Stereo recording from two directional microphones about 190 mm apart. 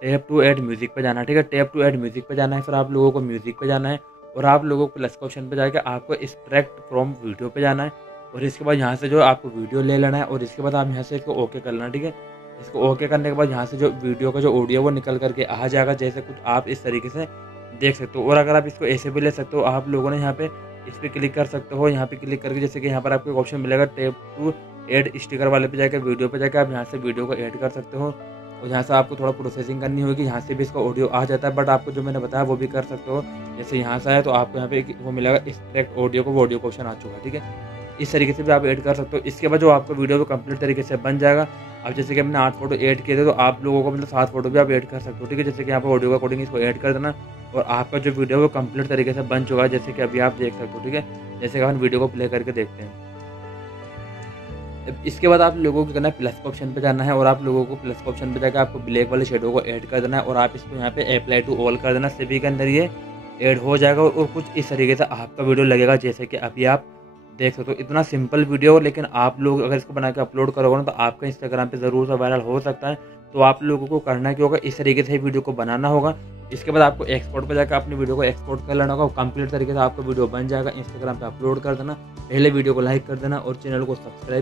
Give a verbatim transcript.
Tap to add music पे जाना है, ठीक है। टैप टू ऐड म्यूज़िक पे जाना है, फिर आप लोगों को म्यूज़िक पे जाना है और आप लोगों को प्लस के ऑप्शन पे जाकर आपको एक्सट्रैक्ट फ्रॉम वीडियो पे जाना है और इसके बाद यहाँ से जो आपको वीडियो ले लेना है और इसके बाद आप यहाँ से इसको ओके कर लेना, ठीक है। इसको ओके करने के बाद यहाँ से जो वीडियो का जो ऑडियो वो निकल करके आ जाएगा, जैसे कुछ आप इस तरीके से देख सकते हो। और अगर आप इसको ऐसे भी ले सकते हो, आप लोगों ने यहाँ पे इस पर क्लिक कर सकते हो। यहाँ पे क्लिक करके जैसे कि यहाँ पर आपको एक ऑप्शन मिलेगा टैप टू ऐड स्टिकर वाले पे जाकर वीडियो पे जाकर आप यहाँ से वीडियो को ऐड कर सकते हो और यहाँ से आपको थोड़ा प्रोसेसिंग करनी होगी। यहाँ से भी इसका ऑडियो आ जाता है, बट आपको जो मैंने बताया वो भी कर सकते हो। जैसे यहाँ से आया तो आपको यहाँ पे वो मिलेगा एक्सट्रैक्ट ऑडियो को, वो ऑडियो का ऑप्शन आ चुका है, ठीक है। इस तरीके से भी आप ऐड कर सकते हो। इसके बाद जो आपको वीडियो को कंप्लीट तरीके से बन जाएगा। अब जैसे कि हमने आठ फोटो ऐड किए थे तो आप लोगों को मतलब सात फोटो भी आप ऐड कर सकते हो, ठीक है। जैसे कि यहाँ पर ऑडियो का अकॉर्डिंग इसको ऐड कर देना और आपका जो वीडियो वो कंप्लीट तरीके से बन चुका है, जैसे कि अभी आप देख सकते हो, ठीक है। जैसे कि हम वीडियो को प्ले करके देखते हैं। इसके बाद आप लोगों को करना है प्लस के ऑप्शन पे जाना है और आप लोगों को प्लस के ऑप्शन पे जाकर आपको ब्लैक वाले शेडो को ऐड कर देना है और आप इसको यहाँ पे अप्लाई टू ऑल कर देना। सभी के अंदर ये ऐड हो जाएगा और कुछ इस तरीके से आपका वीडियो लगेगा, जैसे कि अभी आप देख सकते हो। इतना सिंपल वीडियो, लेकिन आप लोग अगर इसको बना के अपलोड करोगे ना तो आपका इंस्टाग्राम पे ज़रूर से वायरल हो सकता है। तो आप लोगों को करना क्या होगा, इस तरीके से वीडियो को बनाना होगा। इसके बाद आपको एक्सपोर्ट पे जाकर अपनी वीडियो को एक्सपोर्ट कर लेना होगा। कंप्लीट तरीके से आपका वीडियो बन जाएगा, इंस्टाग्राम पे अपलोड कर देना। पहले वीडियो को लाइक कर देना और चैनल को सब्सक्राइब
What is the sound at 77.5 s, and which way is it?
Speech, 10° right (ahead or behind).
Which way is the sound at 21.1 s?
10° right (ahead or behind).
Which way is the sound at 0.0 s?
10° right (ahead or behind).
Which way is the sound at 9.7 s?
20° right (ahead or behind).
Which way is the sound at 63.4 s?
15° right (ahead or behind).